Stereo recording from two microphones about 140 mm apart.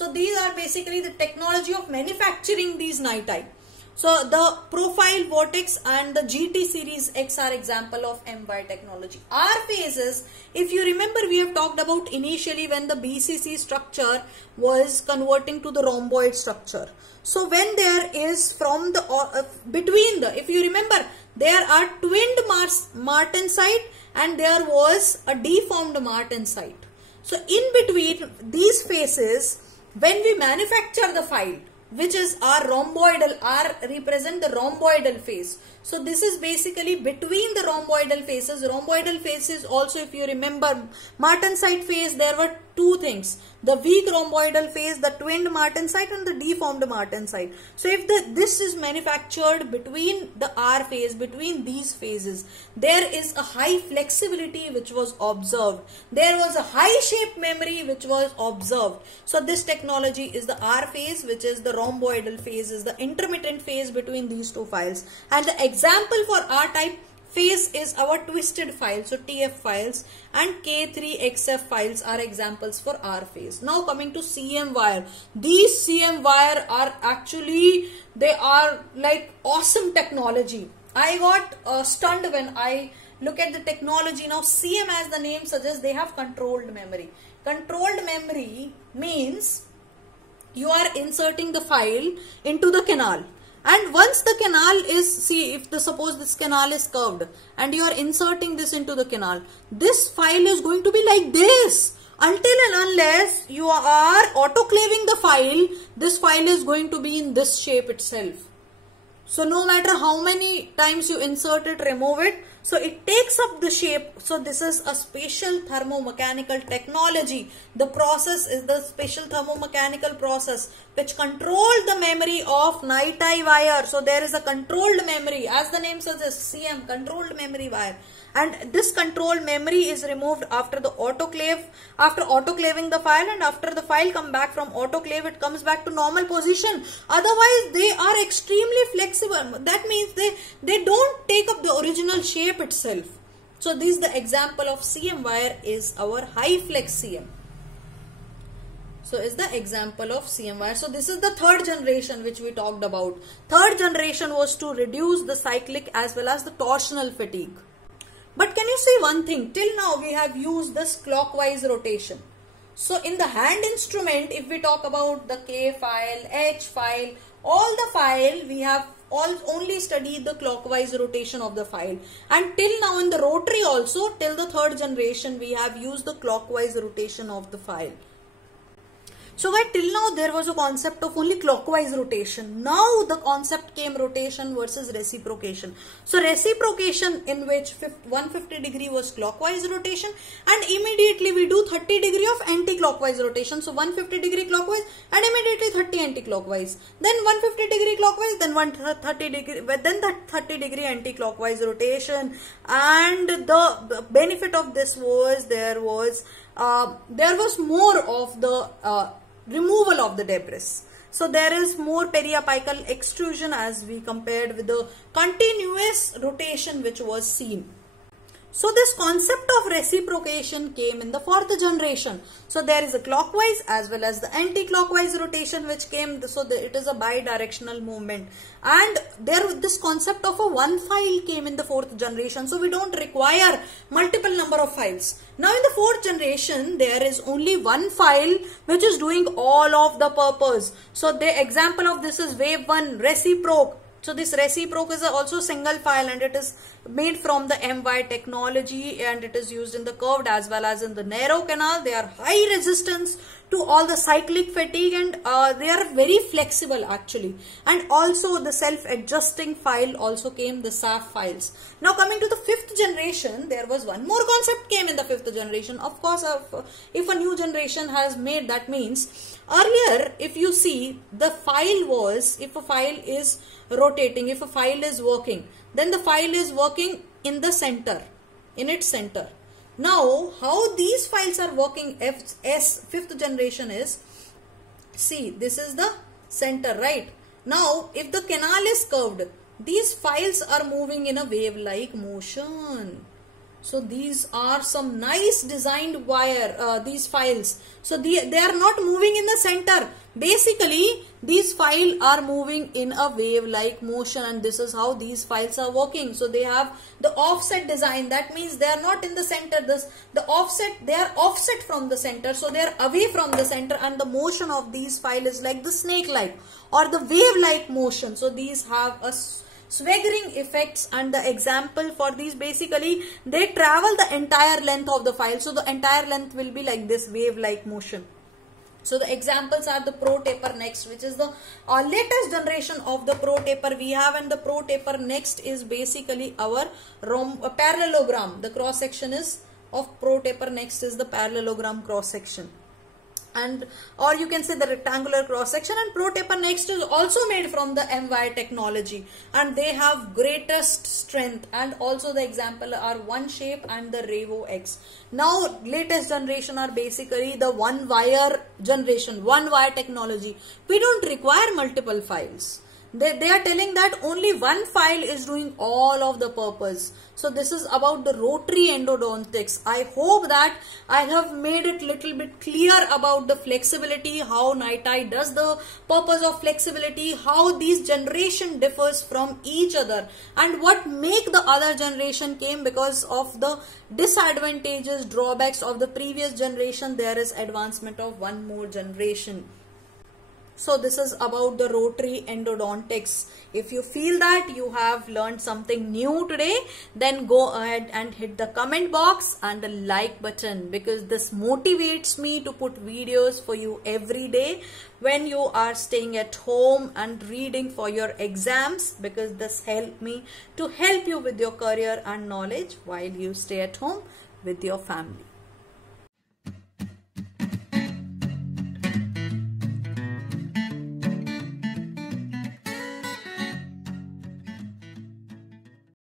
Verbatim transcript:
So these are basically the technology of manufacturing these NiTi. So the Profile Vortex and the G T Series X are example of M Y technology. R phases, if you remember, we have talked about initially when the B C C structure was converting to the rhomboid structure. So when there is from the uh, between the, if you remember, there are twinned martensite and there was a deformed martensite. So in between these phases, when we manufacture the file, which is our rhomboidal, R represent the rhomboidal phase. So this is basically between the rhomboidal phases. Rhomboidal phases also, if you remember, martensite phase, there were two things. The weak rhomboidal phase, the twinned martensite and the deformed martensite. So if the, this is manufactured between the R phase, between these phases, there is a high flexibility which was observed. There was a high shape memory which was observed. So this technology is the R phase, which is the rhomboidal phase, is the intermittent phase between these two files. And the example for R-type phase is our twisted files, so T F files, and K three X F files are examples for R phase. Now coming to C M wire. These C M wire are actually, they are like awesome technology. I got uh, stunned when I look at the technology. Now C M, as the name suggests, they have controlled memory. Controlled memory means you are inserting the file into the canal. And once the canal is, see, if the suppose this canal is curved and you are inserting this into the canal, this file is going to be like this. Until and unless you are autoclaving the file, this file is going to be in this shape itself. So no matter how many times you insert it, remove it, so it takes up the shape. So this is a special thermomechanical technology. The process is the special thermomechanical process which controls the memory of NiTi wire. So there is a controlled memory, as the name suggests, C M, controlled memory wire. And this controlled memory is removed after the autoclave, after autoclaving the file, and after the file come back from autoclave, it comes back to normal position. Otherwise, they are extremely flexible. That means they, they don't take up the original shape itself. So this is the example of C M wire is our high flex C M. So is the example of C M wire. So this is the third generation which we talked about. Third generation was to reduce the cyclic as well as the torsional fatigue. But can you see one thing? Till now we have used this clockwise rotation. So in the hand instrument, if we talk about the K file, H file, all the file, we have all only studied the clockwise rotation of the file. And till now in the rotary also, till the third generation, we have used the clockwise rotation of the file. So guys, till now there was a concept of only clockwise rotation. Now the concept came rotation versus reciprocation. So reciprocation, in which one hundred fifty degree was clockwise rotation, and immediately we do thirty degree of anti-clockwise rotation. So one hundred fifty degree clockwise and immediately thirty anti-clockwise. Then one hundred fifty degree clockwise, then one hundred thirty degree, then the thirty degree anti-clockwise rotation. And the benefit of this was there was uh, there was more of the uh, removal of the debris. So there is more periapical extrusion as we compared with the continuous rotation which was seen. So this concept of reciprocation came in the fourth generation. So there is a clockwise as well as the anti-clockwise rotation which came. So the, it is a bi-directional movement. And there this concept of a one file came in the fourth generation. So we don't require multiple number of files. Now in the fourth generation, there is only one file which is doing all of the purpose. So the example of this is wave one, reciproc. So this reciproc is also single file and it is made from the M Y technology and it is used in the curved as well as in the narrow canal. They are high resistance to all the cyclic fatigue and uh, they are very flexible actually. And also the self-adjusting file also came, the S A F files. Now coming to the fifth generation, there was one more concept came in the fifth generation. Of course, if a new generation has made, that means earlier if you see the file was, if a file is rotating, if a file is working, then the file is working in the center, in its center. Now, how these files are working as fifth generation is, see, this is the center, right? Now, if the canal is curved, these files are moving in a wave-like motion. So, these are some nice designed wire, uh, these files. So, the, they are not moving in the center. Basically, these files are moving in a wave-like motion and this is how these files are working. So, they have the offset design. That means they are not in the center. This, the offset, they are offset from the center. So, they are away from the center and the motion of these files is like the snake-like or the wave-like motion. So, these have a swaggering effects and the example for these, basically they travel the entire length of the file. So, the entire length will be like this wave-like motion. So, the examples are the ProTaper Next, which is the uh, latest generation of the ProTaper we have, and the ProTaper Next is basically our rom uh, parallelogram. The cross section is of ProTaper Next is the parallelogram cross section. And or you can say the rectangular cross section, and ProTaper Next is also made from the M Y technology and they have greatest strength, and also the example are One Shape and the Revo X. Now latest generation are basically the one wire generation, one wire technology. We don't require multiple files. They, they are telling that only one file is doing all of the purpose. So this is about the rotary endodontics. I hope that I have made it little bit clear about the flexibility, how NITI does the purpose of flexibility, how these generation differs from each other, and what make the other generation came because of the disadvantages, drawbacks of the previous generation. There is advancement of one more generation. So this is about the rotary endodontics. If you feel that you have learned something new today, then go ahead and hit the comment box and the like button, because this motivates me to put videos for you every day when you are staying at home and reading for your exams, because this helps me to help you with your career and knowledge while you stay at home with your family.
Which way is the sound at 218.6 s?
15° right (ahead or behind).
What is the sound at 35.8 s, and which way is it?
A woman's voice, 70° right (ahead or behind).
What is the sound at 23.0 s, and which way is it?
A woman's voice, 30° right (ahead or behind).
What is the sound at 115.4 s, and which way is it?
Speech, 75° right (ahead or behind).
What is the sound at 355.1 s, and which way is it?
A woman's voice, 25° right (ahead or behind).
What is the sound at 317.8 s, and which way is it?
Speech, 45° right (ahead or behind).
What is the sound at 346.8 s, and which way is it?
A woman's voice, 70° right (ahead or behind).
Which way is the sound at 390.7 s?
20° right (ahead or behind).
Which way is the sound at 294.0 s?
75° right (ahead or behind).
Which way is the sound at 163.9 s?
65° right (ahead or behind).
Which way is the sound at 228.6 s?
20° right (ahead or behind).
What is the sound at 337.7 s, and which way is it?
A woman's voice, 60° right (ahead or behind).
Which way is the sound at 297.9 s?
60° right (ahead or behind).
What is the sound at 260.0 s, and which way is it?
A woman's voice, 35° right (ahead or behind).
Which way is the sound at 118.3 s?
60° right (ahead or behind).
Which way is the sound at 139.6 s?
55° right (ahead or behind).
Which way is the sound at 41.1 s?
25° right (ahead or behind).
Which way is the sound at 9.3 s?
85° right.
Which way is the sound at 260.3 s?
40° right (ahead or behind).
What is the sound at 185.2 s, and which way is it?
A woman's voice, 15° right (ahead or behind).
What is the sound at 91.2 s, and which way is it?
A woman's voice, 45° right (ahead or behind).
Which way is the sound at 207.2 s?
35° right (ahead or behind).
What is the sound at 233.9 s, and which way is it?
A woman's voice, 90° right.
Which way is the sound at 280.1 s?
70° right (ahead or behind).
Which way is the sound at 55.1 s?
35° right (ahead or behind).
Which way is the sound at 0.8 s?
90° right.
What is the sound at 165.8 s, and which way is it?
A woman's voice, 75° right (ahead or behind).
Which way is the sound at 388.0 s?
85° right.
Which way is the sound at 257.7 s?
20° right (ahead or behind).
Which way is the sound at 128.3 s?
20° right (ahead or behind).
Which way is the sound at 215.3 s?
55° right (ahead or behind).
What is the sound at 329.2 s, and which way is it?
A woman's voice, 70° right (ahead or behind).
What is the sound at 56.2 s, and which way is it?
A woman's voice, 75° right (ahead or behind).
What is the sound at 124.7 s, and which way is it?
A woman's voice, 40° right (ahead or behind).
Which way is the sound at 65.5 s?
40° right (ahead or behind).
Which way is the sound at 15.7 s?
30° right (ahead or behind).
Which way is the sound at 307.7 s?
90° right.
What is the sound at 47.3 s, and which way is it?
Speech, 15° right (ahead or behind).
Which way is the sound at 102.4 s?
15° right (ahead or behind).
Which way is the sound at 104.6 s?
25° right (ahead or behind).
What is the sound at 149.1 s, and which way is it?
A woman's voice, 65° right (ahead or behind).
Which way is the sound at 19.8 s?
45° right (ahead or behind).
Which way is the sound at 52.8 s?
65° right (ahead or behind).